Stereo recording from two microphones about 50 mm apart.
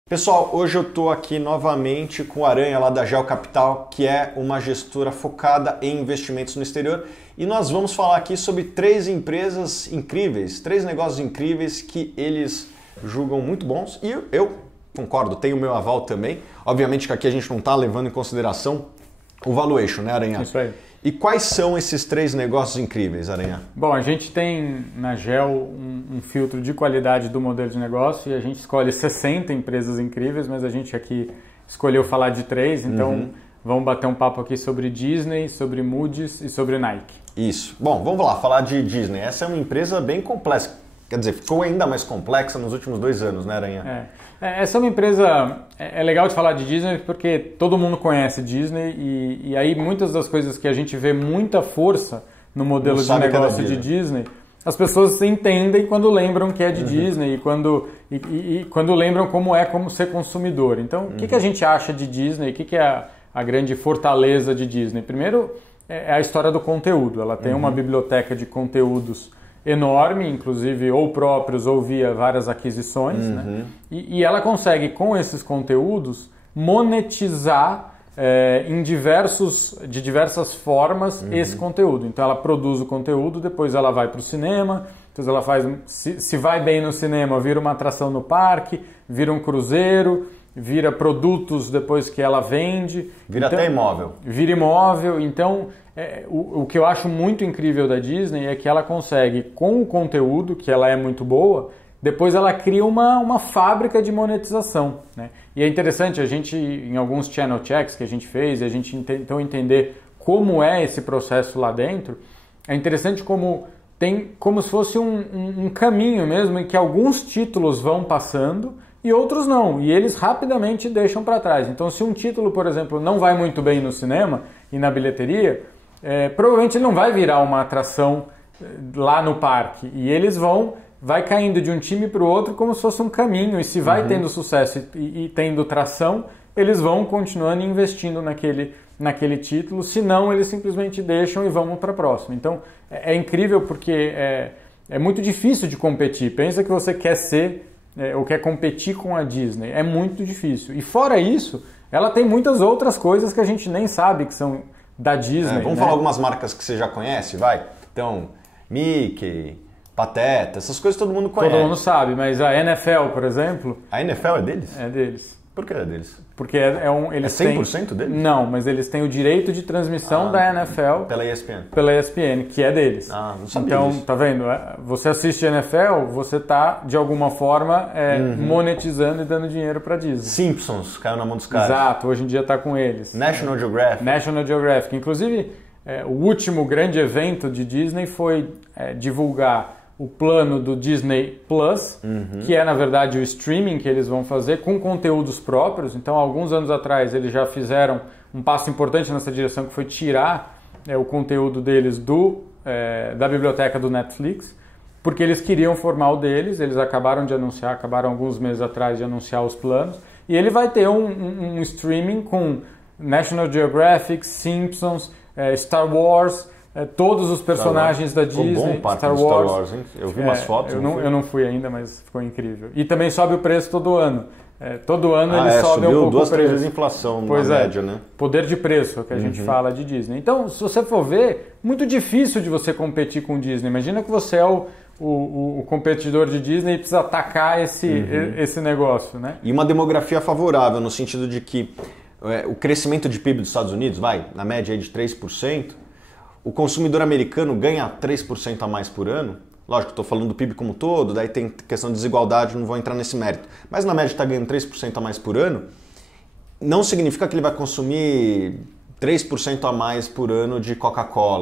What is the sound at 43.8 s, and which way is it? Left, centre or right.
Speech, left.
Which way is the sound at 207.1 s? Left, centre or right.
Left.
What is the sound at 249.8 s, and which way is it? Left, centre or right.
Speech, centre.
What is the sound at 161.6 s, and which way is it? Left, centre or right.
Speech, left.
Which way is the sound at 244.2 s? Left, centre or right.
Centre.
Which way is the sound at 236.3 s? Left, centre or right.
Left.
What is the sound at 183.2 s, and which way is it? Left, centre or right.
Speech, right.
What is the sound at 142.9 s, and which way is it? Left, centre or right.
Speech, left.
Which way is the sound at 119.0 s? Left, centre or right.
Left.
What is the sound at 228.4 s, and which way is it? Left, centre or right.
Speech, left.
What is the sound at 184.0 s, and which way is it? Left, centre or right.
Speech, left.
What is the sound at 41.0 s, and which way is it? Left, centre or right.
Speech, centre.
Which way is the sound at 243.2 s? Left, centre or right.
Right.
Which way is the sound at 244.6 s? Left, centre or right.
Right.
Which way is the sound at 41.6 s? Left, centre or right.
Right.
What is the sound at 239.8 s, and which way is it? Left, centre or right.
Speech, right.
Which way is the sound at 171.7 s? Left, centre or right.
Left.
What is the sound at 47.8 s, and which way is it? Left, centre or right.
A man's voice, left.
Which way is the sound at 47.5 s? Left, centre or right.
Left.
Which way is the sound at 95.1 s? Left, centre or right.
Left.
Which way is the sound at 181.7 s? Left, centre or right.
Left.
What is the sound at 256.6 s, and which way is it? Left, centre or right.
Speech, centre.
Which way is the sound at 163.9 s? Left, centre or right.
Right.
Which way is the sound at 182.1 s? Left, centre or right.
Left.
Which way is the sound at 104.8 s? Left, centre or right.
Left.